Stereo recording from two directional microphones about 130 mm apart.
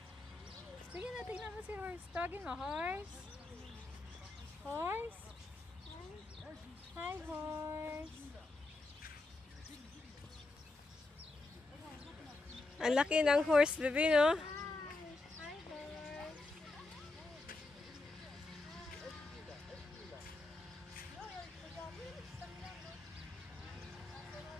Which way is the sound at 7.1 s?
20° right (ahead or behind).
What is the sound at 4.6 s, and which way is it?
A woman's voice, 15° right (ahead or behind).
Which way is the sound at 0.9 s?
10° right (ahead or behind).